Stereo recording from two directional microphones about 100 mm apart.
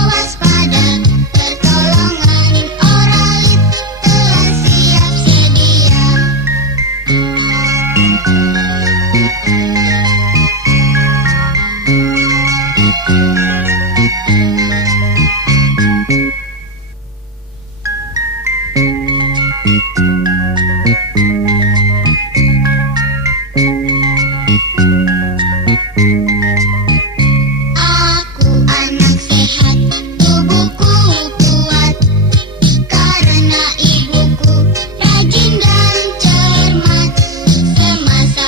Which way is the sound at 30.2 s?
40° right (ahead or behind).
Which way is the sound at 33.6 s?
50° right (ahead or behind).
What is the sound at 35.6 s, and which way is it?
Music, 35° right (ahead or behind).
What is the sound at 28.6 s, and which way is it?
Music, 35° right (ahead or behind).